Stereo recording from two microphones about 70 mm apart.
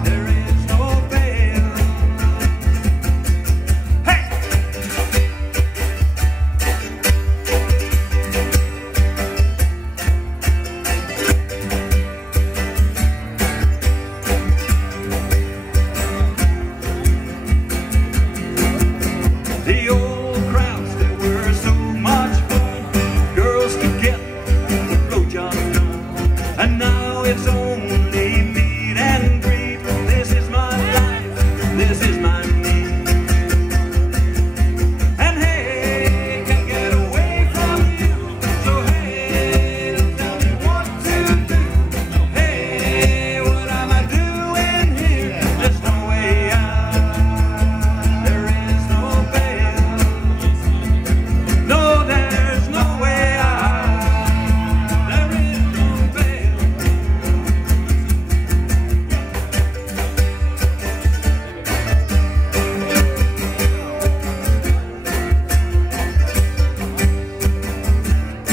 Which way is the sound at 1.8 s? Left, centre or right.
Centre.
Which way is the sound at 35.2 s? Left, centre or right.
Centre.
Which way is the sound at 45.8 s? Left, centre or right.
Centre.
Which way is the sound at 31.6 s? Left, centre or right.
Centre.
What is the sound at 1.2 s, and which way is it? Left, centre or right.
Music, left.